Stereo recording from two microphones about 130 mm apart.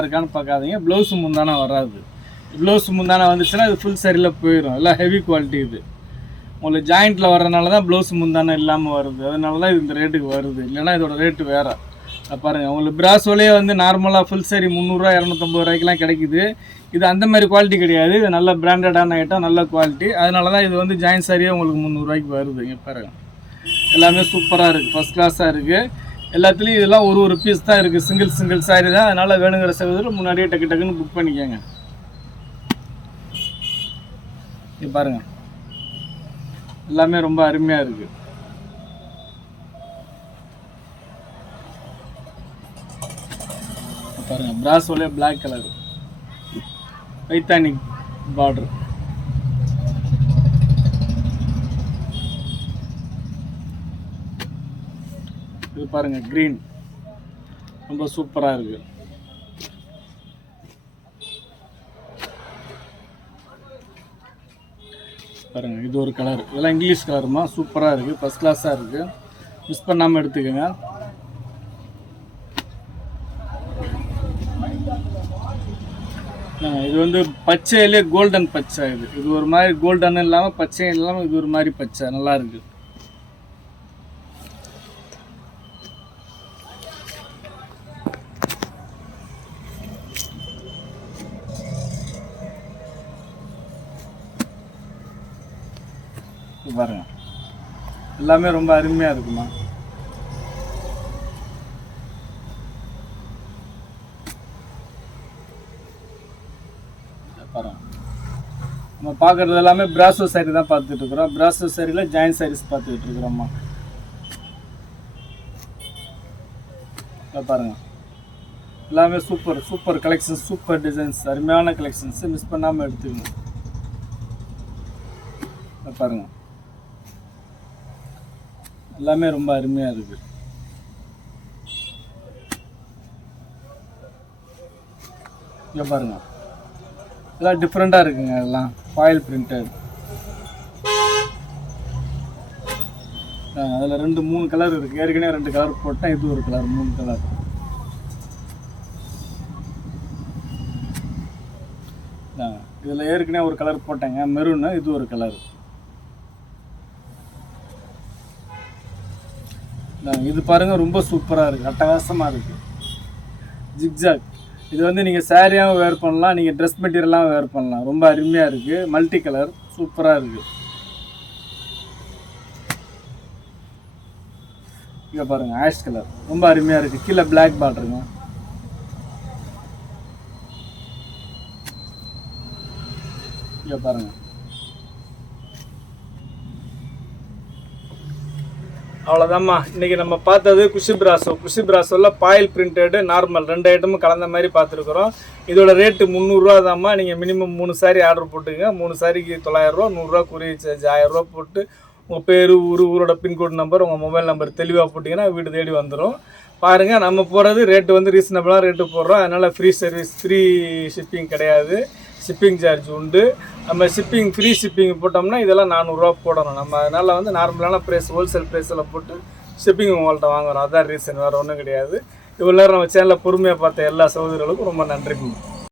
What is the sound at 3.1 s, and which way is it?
A man's voice, 10° right (ahead or behind).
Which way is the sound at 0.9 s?
20° right (ahead or behind).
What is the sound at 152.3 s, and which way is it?
Speech, 10° right (ahead or behind).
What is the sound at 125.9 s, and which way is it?
Speech, 20° right (ahead or behind).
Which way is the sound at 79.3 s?
30° right (ahead or behind).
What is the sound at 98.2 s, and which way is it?
A man's voice, 15° right (ahead or behind).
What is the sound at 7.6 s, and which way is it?
A man's voice, 5° right (ahead or behind).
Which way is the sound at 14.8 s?
10° right (ahead or behind).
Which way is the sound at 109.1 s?
15° right (ahead or behind).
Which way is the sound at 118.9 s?
20° right (ahead or behind).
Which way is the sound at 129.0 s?
5° right (ahead or behind).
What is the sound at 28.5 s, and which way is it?
Speech, 15° right (ahead or behind).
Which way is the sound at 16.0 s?
25° right (ahead or behind).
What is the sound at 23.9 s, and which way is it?
Speech, 5° right (ahead or behind).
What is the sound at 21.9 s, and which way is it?
Speech, 35° right (ahead or behind).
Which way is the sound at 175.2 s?
15° right (ahead or behind).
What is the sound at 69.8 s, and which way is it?
Speech, 20° right (ahead or behind).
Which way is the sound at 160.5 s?
10° right (ahead or behind).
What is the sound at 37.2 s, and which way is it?
Speech, 10° right (ahead or behind).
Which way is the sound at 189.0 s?
Centre (ahead or behind).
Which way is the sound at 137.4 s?
10° right (ahead or behind).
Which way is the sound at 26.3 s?
5° right (ahead or behind).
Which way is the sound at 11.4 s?
10° right (ahead or behind).